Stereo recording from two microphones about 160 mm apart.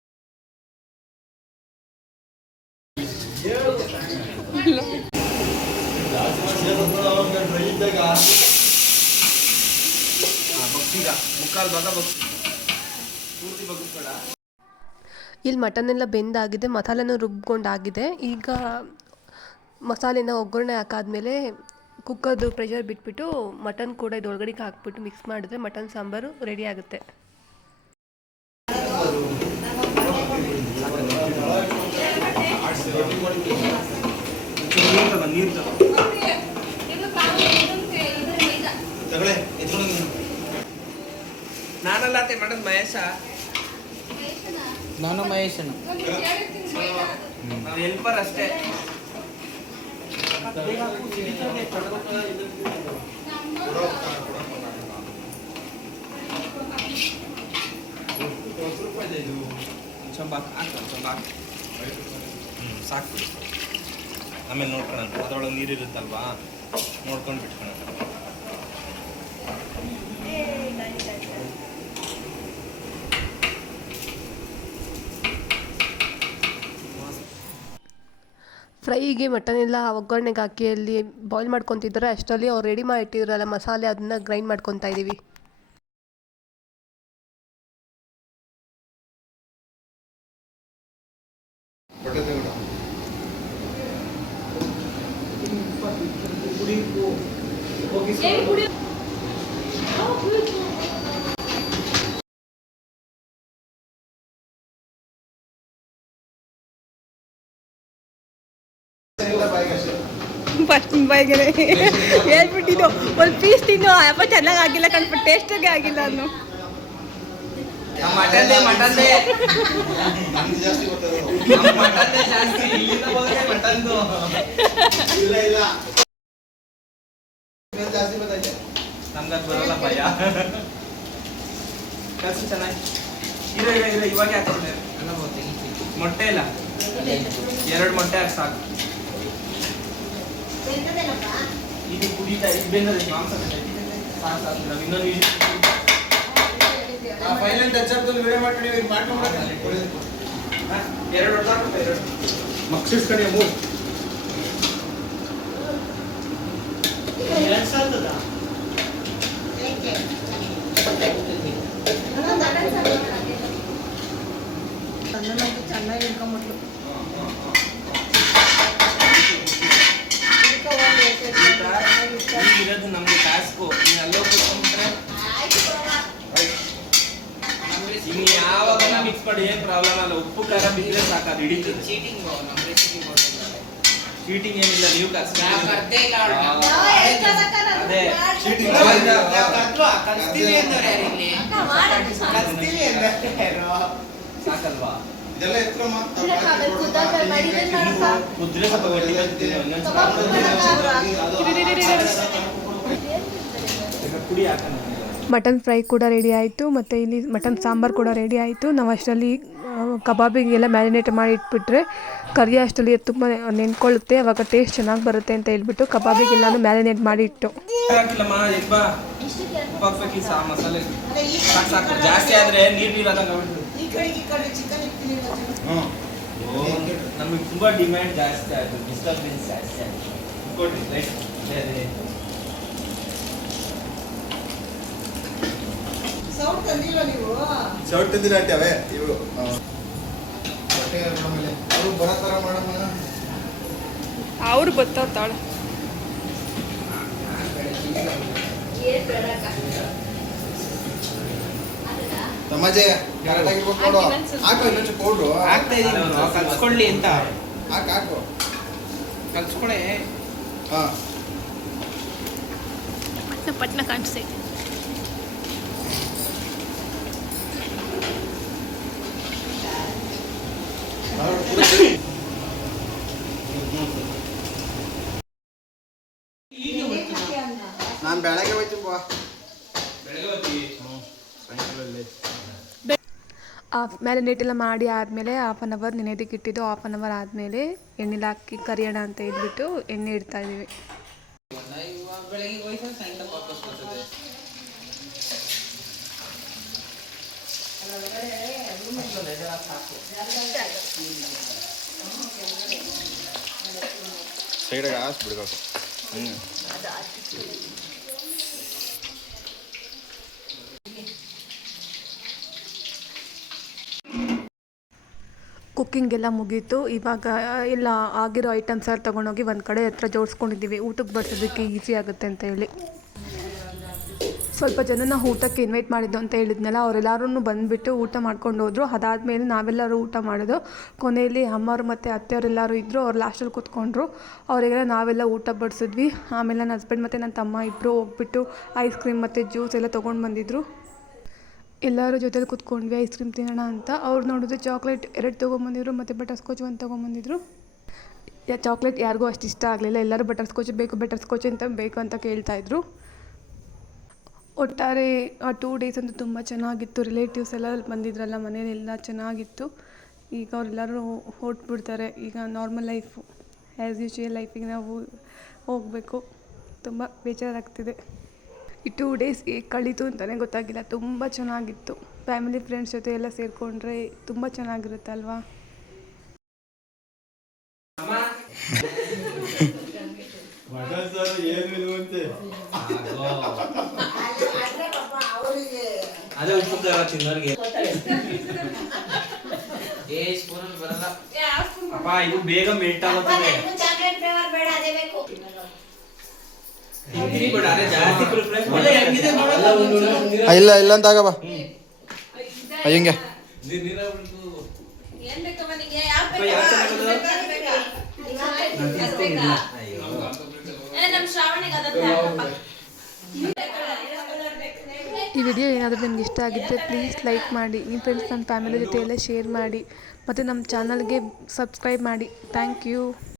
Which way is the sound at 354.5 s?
25° left (ahead or behind).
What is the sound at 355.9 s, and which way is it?
A woman's voice, 5° left (ahead or behind).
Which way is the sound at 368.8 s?
25° left (ahead or behind).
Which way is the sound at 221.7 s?
35° left (ahead or behind).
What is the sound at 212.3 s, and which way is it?
A child's voice, 15° left (ahead or behind).